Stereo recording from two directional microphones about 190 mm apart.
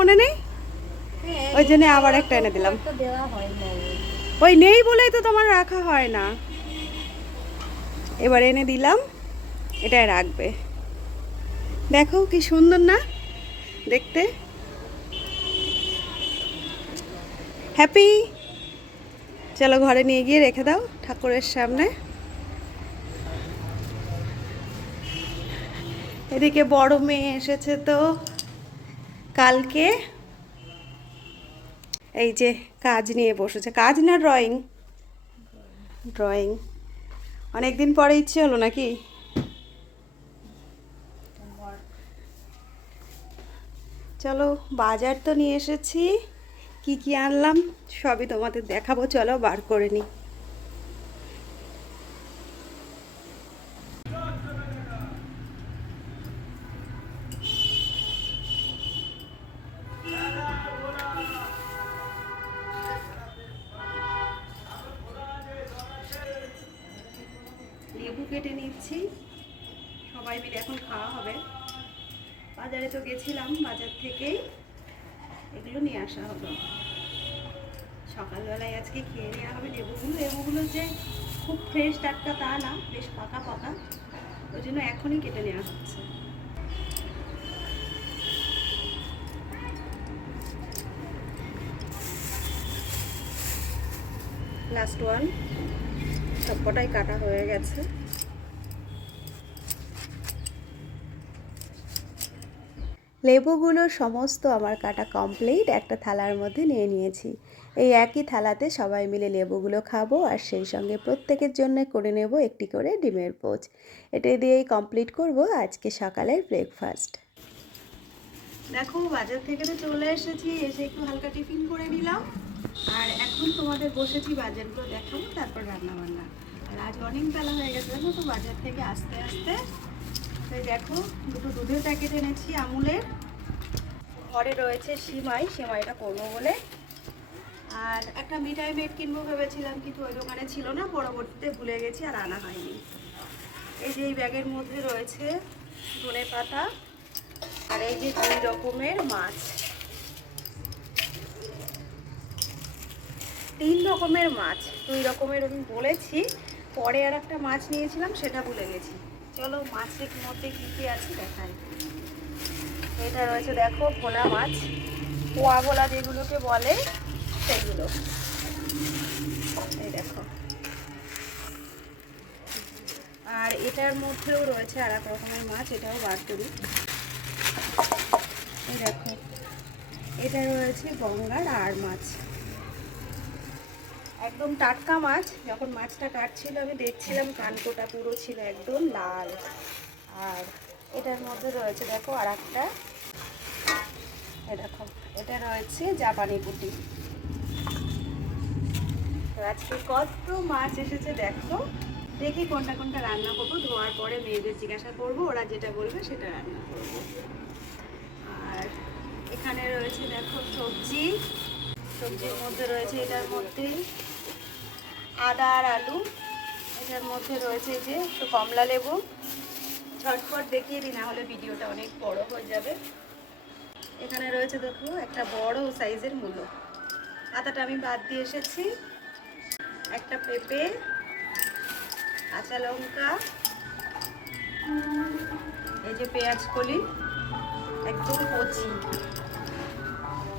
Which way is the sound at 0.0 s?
10° left (ahead or behind).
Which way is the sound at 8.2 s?
10° left (ahead or behind).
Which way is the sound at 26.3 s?
Centre (ahead or behind).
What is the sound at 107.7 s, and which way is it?
A woman's voice, 20° left (ahead or behind).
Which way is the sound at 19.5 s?
Centre (ahead or behind).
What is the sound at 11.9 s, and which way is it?
A woman's voice, centre (ahead or behind).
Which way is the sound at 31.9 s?
10° right (ahead or behind).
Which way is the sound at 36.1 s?
Centre (ahead or behind).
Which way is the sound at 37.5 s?
Centre (ahead or behind).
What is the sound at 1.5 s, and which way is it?
Speech, 5° left (ahead or behind).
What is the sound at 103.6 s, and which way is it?
A woman's voice, 20° left (ahead or behind).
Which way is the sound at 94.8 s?
40° right (ahead or behind).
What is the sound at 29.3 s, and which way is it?
Speech, centre (ahead or behind).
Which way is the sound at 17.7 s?
5° left (ahead or behind).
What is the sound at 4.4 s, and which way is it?
Speech, 5° left (ahead or behind).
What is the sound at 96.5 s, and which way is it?
Speech, 50° right (ahead or behind).